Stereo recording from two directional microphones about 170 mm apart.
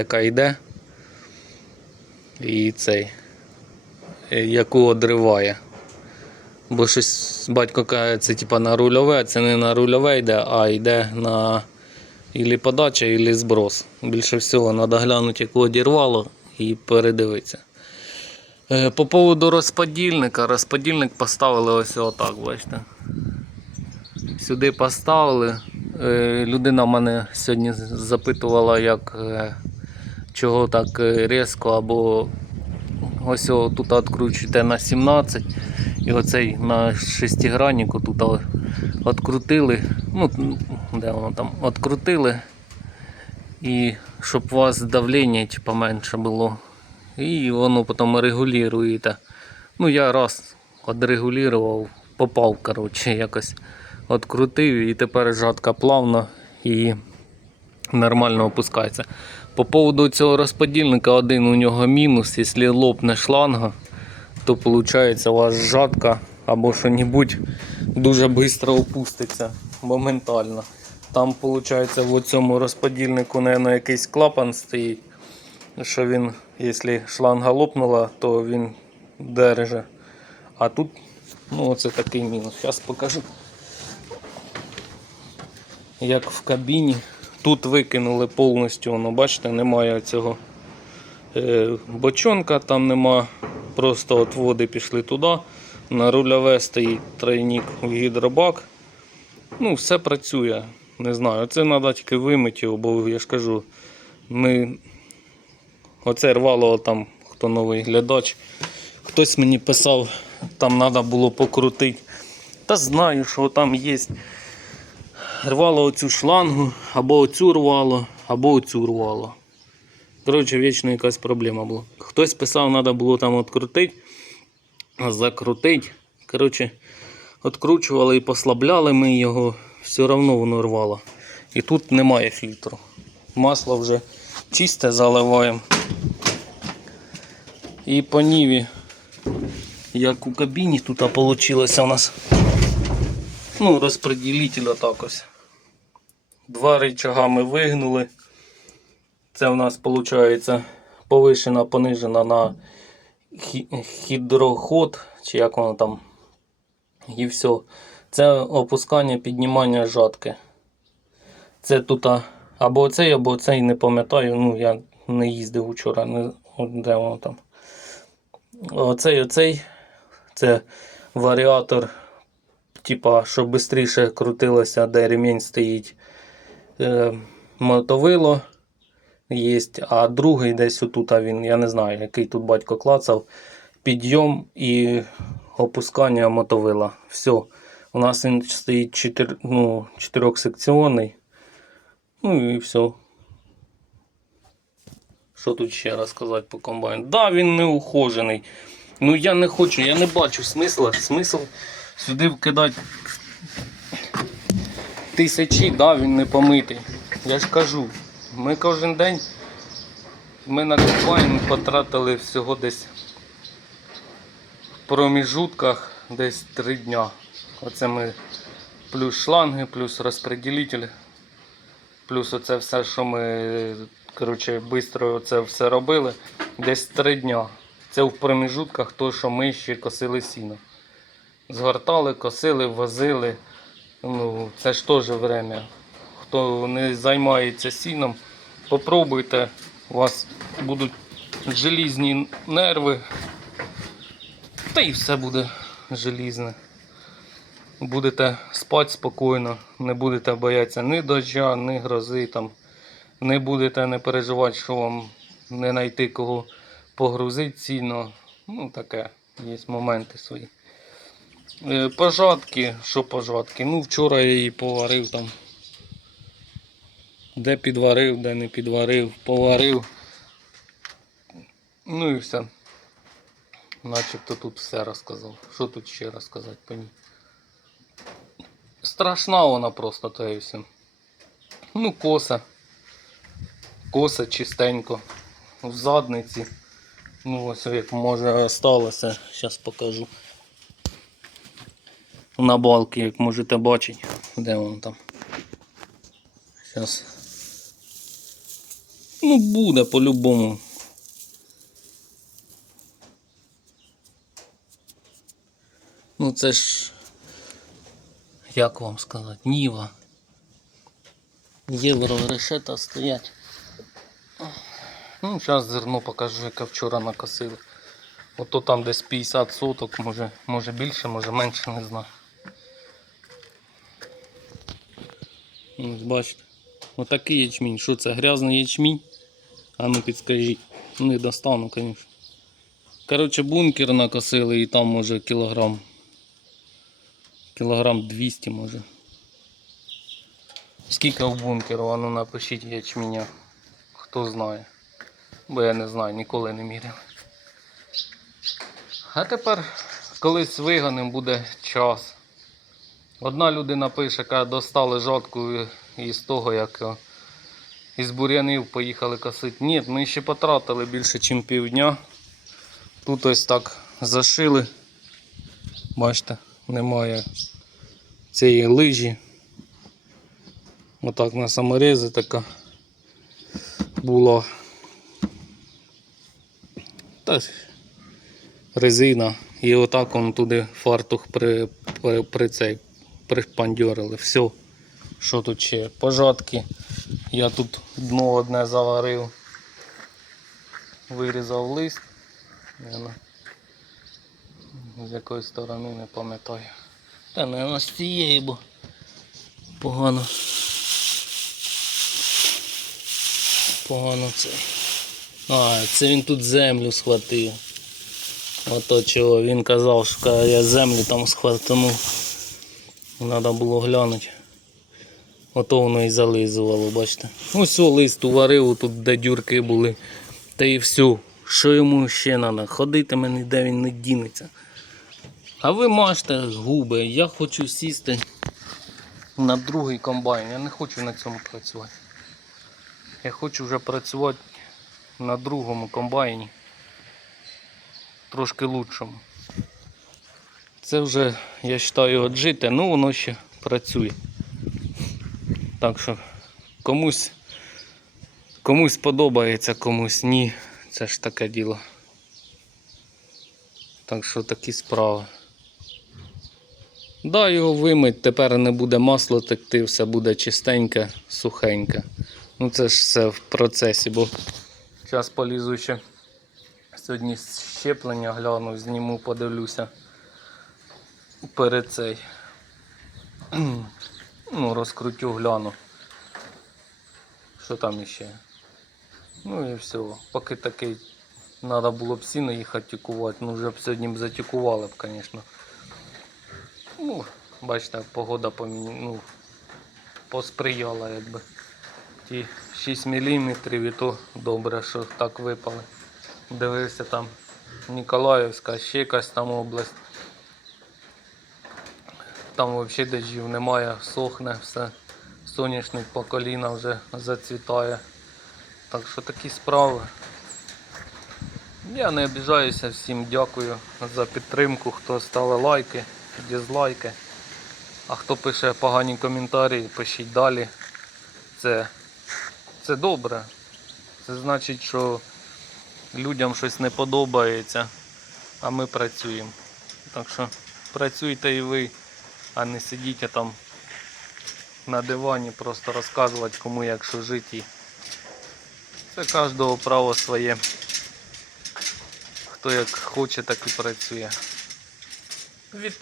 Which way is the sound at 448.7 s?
15° left (ahead or behind).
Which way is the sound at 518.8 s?
5° right (ahead or behind).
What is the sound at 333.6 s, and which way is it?
Speech, 80° left.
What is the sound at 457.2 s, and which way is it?
Speech, 35° left (ahead or behind).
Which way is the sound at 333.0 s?
30° left (ahead or behind).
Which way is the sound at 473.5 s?
Centre (ahead or behind).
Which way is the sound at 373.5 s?
15° left (ahead or behind).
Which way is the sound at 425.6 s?
30° left (ahead or behind).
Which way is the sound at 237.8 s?
5° left (ahead or behind).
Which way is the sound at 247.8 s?
Centre (ahead or behind).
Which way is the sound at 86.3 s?
25° left (ahead or behind).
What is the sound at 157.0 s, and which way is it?
Speech, 10° right (ahead or behind).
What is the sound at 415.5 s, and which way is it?
Speech, 40° left (ahead or behind).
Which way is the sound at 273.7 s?
Centre (ahead or behind).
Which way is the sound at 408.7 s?
80° left.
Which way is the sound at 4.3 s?
25° left (ahead or behind).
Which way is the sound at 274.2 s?
5° right (ahead or behind).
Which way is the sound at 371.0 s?
10° left (ahead or behind).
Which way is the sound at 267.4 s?
90° left.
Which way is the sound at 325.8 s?
55° left (ahead or behind).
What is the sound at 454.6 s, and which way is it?
Speech, 20° left (ahead or behind).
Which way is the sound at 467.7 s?
20° right (ahead or behind).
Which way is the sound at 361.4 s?
20° left (ahead or behind).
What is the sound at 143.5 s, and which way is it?
Speech, 20° left (ahead or behind).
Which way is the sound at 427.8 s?
30° left (ahead or behind).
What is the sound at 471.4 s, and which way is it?
Speech, 5° left (ahead or behind).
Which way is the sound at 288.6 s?
45° left (ahead or behind).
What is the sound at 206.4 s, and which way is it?
Speech, centre (ahead or behind).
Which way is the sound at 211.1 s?
5° left (ahead or behind).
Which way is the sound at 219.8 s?
35° left (ahead or behind).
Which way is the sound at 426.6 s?
50° left (ahead or behind).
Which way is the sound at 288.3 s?
70° left (ahead or behind).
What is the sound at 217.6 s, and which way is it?
Speech, 15° left (ahead or behind).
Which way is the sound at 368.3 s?
15° left (ahead or behind).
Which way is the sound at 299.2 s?
40° left (ahead or behind).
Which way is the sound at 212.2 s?
35° left (ahead or behind).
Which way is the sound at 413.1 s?
35° left (ahead or behind).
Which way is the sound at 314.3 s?
Centre (ahead or behind).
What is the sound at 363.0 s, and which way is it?
Speech, 15° left (ahead or behind).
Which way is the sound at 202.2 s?
10° left (ahead or behind).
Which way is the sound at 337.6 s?
50° left (ahead or behind).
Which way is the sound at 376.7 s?
20° left (ahead or behind).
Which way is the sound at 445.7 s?
10° left (ahead or behind).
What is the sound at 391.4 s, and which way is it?
Speech, 5° right (ahead or behind).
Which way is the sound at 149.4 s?
15° right (ahead or behind).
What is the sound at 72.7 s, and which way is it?
Speech, centre (ahead or behind).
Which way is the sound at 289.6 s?
55° left (ahead or behind).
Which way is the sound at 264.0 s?
60° left (ahead or behind).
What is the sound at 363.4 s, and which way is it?
Speech, 25° left (ahead or behind).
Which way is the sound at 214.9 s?
5° left (ahead or behind).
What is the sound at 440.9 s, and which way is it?
Speech, 20° left (ahead or behind).